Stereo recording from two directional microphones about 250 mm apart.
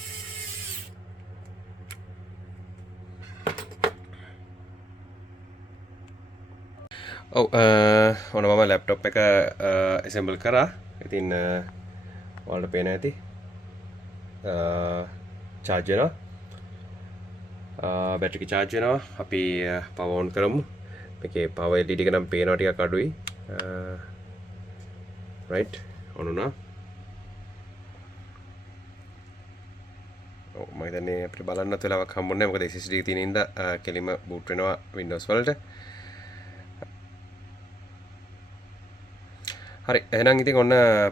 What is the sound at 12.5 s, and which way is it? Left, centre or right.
Speech, centre.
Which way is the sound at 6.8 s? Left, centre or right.
Centre.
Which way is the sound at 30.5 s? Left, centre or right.
Centre.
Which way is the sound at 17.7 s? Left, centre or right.
Centre.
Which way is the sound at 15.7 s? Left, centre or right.
Centre.